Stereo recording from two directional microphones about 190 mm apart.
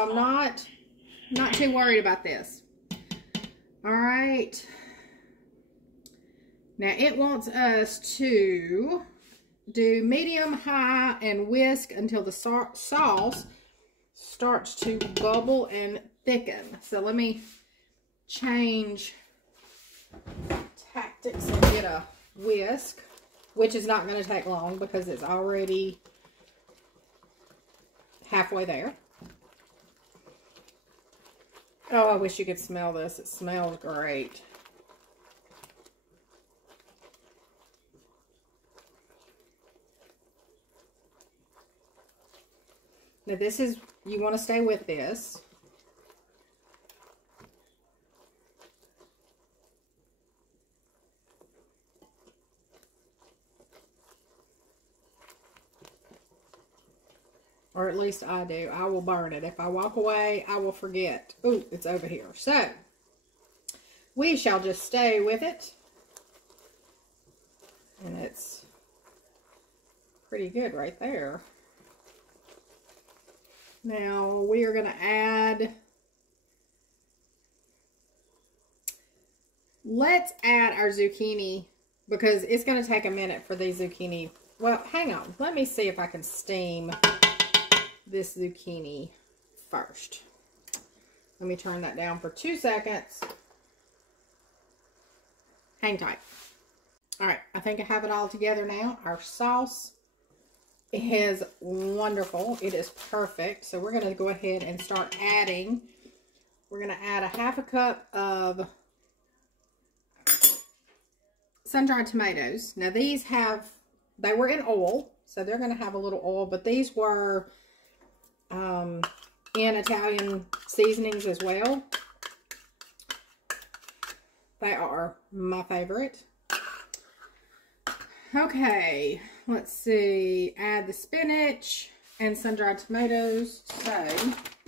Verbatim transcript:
I'm not, not too worried about this. All right. Now it wants us to do medium, high, and whisk until the sauce starts to bubble and thicken. So let me change tactics and get a whisk, which is not going to take long because it's already halfway there. Oh, I wish you could smell this. It smells great. Now this is, you want to stay with this. Or at least I do. I will burn it. If I walk away, I will forget. Ooh, it's over here. So, we shall just stay with it. And it's pretty good right there. Now, we are going to add, let's add our zucchini, because it's going to take a minute for these zucchini. Well, hang on. Let me see if I can steam this zucchini first. Let me turn that down for two seconds. Hang tight. All right, I think I have it all together now. Our sauce is wonderful. It is perfect. So we're going to go ahead and start adding. We're going to add a half a cup of sun-dried tomatoes. Now these have, they were in oil, so they're going to have a little oil, but these were um, in Italian seasonings as well. They are my favorite. Okay, let's see. Add the spinach and sun-dried tomatoes. So,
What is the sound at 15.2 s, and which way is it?
Speech, 40° left (ahead or behind).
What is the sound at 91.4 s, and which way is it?
Speech, 35° left (ahead or behind).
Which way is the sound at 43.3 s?
35° left (ahead or behind).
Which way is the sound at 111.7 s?
55° left (ahead or behind).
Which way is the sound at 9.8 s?
45° left (ahead or behind).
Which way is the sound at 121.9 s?
Centre (ahead or behind).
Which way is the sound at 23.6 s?
30° left (ahead or behind).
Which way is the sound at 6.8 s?
60° left (ahead or behind).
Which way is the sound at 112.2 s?
50° left (ahead or behind).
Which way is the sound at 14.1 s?
30° left (ahead or behind).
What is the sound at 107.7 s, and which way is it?
Speech, 30° left (ahead or behind).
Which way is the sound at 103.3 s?
35° left (ahead or behind).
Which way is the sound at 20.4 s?
15° left (ahead or behind).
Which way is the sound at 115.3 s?
30° left (ahead or behind).